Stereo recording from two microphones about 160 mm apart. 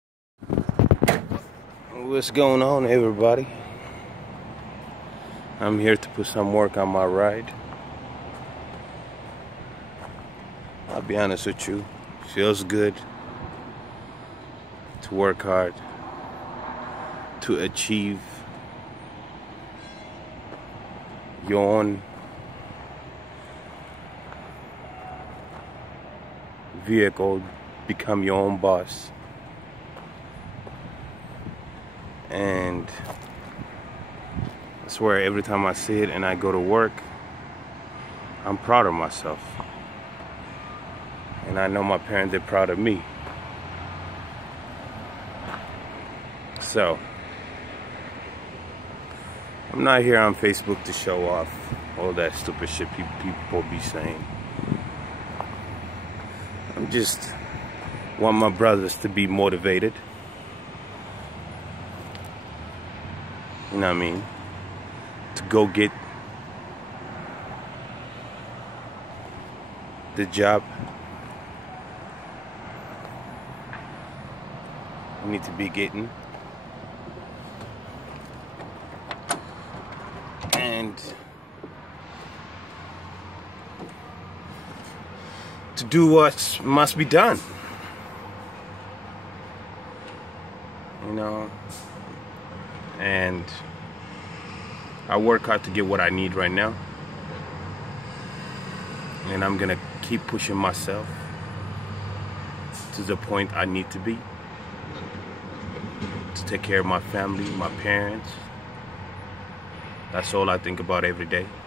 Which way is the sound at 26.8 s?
10° right (ahead or behind).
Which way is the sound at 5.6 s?
Centre (ahead or behind).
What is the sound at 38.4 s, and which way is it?
Speech, 10° right (ahead or behind).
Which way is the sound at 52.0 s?
10° right (ahead or behind).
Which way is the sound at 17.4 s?
5° right (ahead or behind).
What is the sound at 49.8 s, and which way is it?
Speech, 15° right (ahead or behind).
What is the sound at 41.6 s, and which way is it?
Speech, 10° right (ahead or behind).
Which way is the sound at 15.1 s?
5° right (ahead or behind).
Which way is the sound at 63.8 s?
5° right (ahead or behind).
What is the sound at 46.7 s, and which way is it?
Speech, 10° right (ahead or behind).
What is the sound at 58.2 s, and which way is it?
Speech, 15° right (ahead or behind).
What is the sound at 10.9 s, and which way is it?
Speech, centre (ahead or behind).